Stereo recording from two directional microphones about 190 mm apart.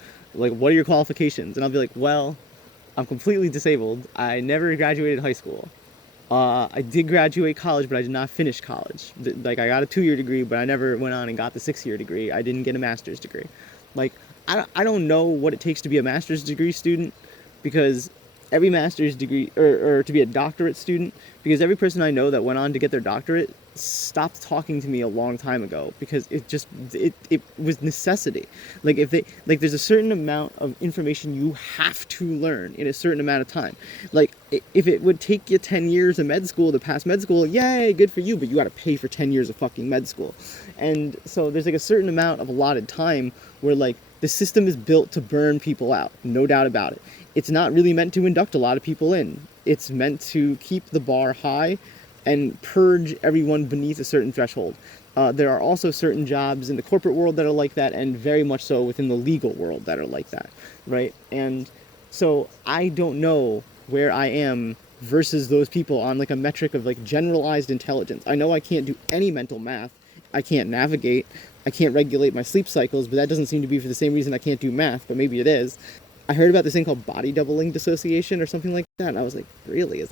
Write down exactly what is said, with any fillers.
like, what are your qualifications? And I'll be like, well, I'm completely disabled. I never graduated high school. Uh, I did graduate college, but I did not finish college. Like, I got a two-year degree, but I never went on and got the six-year degree. I didn't get a master's degree. Like, I don't, I don't know what it takes to be a master's degree student, because every master's degree, or, or to be a doctorate student, because every person I know that went on to get their doctorate stopped talking to me a long time ago, because it just, it, it was necessity. Like, if they, like, there's a certain amount of information you have to learn in a certain amount of time. Like, if it would take you ten years of med school to pass med school, yay, good for you, but you got to pay for ten years of fucking med school. And so there's, like, a certain amount of allotted time where, like, the system is built to burn people out, no doubt about it. It's not really meant to induct a lot of people in. It's meant to keep the bar high and purge everyone beneath a certain threshold. Uh, there are also certain jobs in the corporate world that are like that, and very much so within the legal world that are like that, right? And so I don't know where I am versus those people on, like, a metric of, like, generalized intelligence. I know I can't do any mental math. I can't navigate. I can't regulate my sleep cycles, but that doesn't seem to be for the same reason I can't do math, but maybe it is. I heard about this thing called body doubling dissociation or something like that, and I was like, really? Is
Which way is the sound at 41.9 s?
55° left (ahead or behind).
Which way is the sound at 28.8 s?
45° left (ahead or behind).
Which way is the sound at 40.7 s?
40° left (ahead or behind).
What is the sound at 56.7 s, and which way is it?
Speech, 35° left (ahead or behind).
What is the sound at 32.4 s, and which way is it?
Speech, 45° left (ahead or behind).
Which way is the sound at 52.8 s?
65° left (ahead or behind).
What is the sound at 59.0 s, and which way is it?
Speech, 45° left (ahead or behind).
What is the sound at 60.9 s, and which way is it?
Speech, 45° left (ahead or behind).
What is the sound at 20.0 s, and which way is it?
Speech, 45° left (ahead or behind).